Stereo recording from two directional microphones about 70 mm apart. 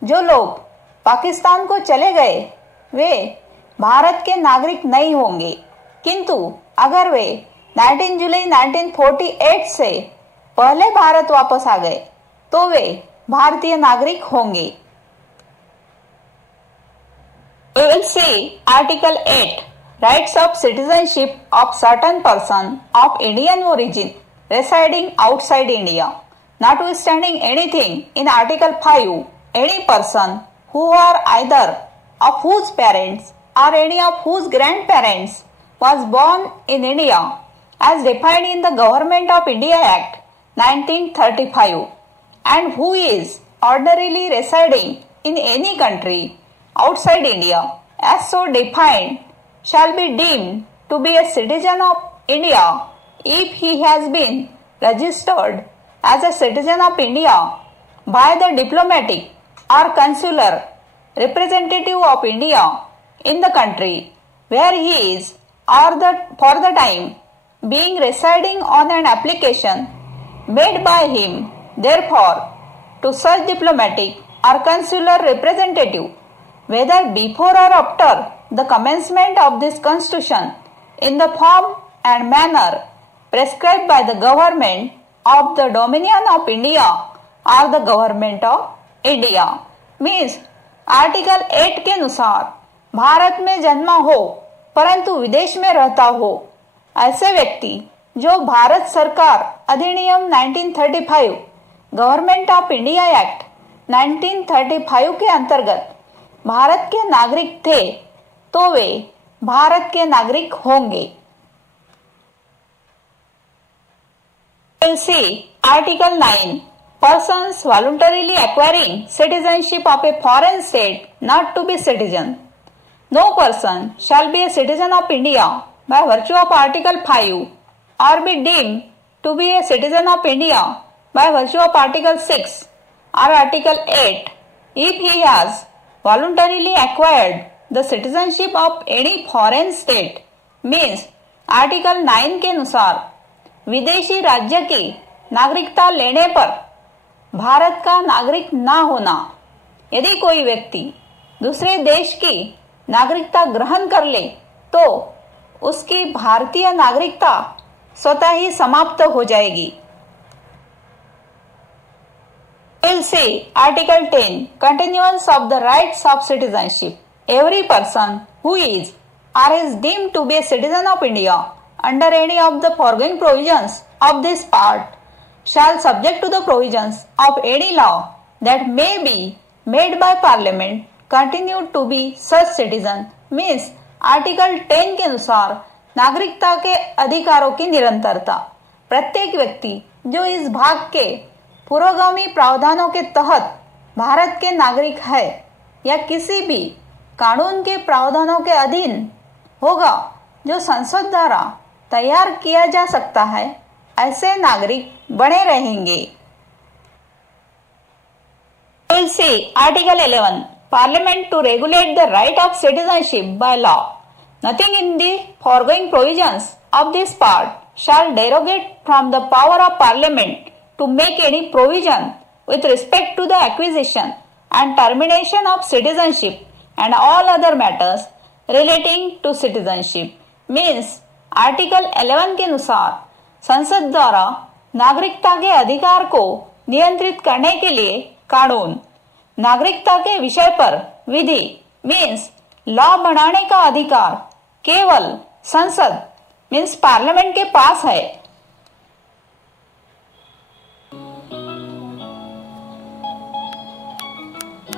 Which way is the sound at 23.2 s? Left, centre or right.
Left.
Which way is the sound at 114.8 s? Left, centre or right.
Left.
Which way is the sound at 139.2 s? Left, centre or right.
Left.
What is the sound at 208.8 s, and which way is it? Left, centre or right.
A woman's voice, left.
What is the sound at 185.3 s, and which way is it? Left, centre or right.
A woman's voice, left.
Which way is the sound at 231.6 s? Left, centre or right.
Left.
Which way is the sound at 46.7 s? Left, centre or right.
Left.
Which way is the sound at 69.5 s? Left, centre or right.
Left.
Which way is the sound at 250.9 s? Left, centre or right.
Left.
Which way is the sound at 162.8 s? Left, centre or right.
Left.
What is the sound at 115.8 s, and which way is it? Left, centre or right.
A woman's voice, left.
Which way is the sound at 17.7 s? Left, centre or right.
Left.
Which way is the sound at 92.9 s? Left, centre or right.
Left.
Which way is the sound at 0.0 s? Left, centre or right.
Left.